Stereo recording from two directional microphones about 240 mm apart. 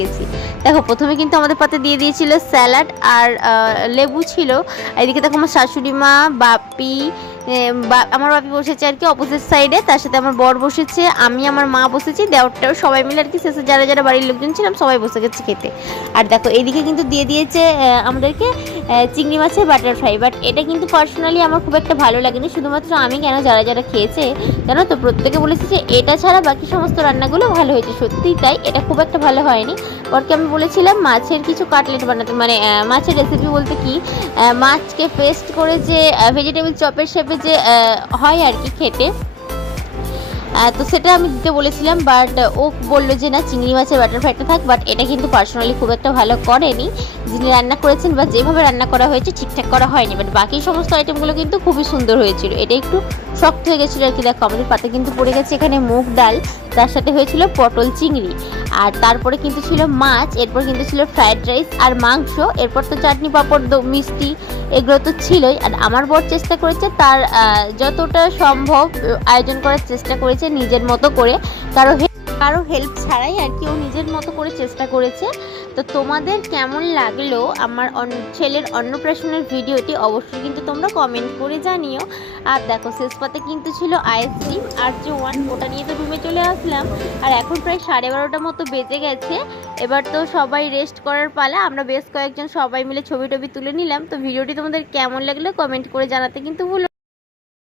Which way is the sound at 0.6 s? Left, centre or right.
Centre.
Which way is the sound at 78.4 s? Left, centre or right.
Left.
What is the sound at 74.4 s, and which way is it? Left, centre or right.
A woman's voice, centre.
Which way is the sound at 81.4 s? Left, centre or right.
Left.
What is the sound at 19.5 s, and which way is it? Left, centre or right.
A woman's voice, left.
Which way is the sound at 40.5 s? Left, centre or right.
Left.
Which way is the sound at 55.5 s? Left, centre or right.
Left.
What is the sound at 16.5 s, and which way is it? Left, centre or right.
A woman's voice, left.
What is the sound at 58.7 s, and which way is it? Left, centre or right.
A child's voice, centre.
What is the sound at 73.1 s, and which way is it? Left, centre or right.
A child's voice, left.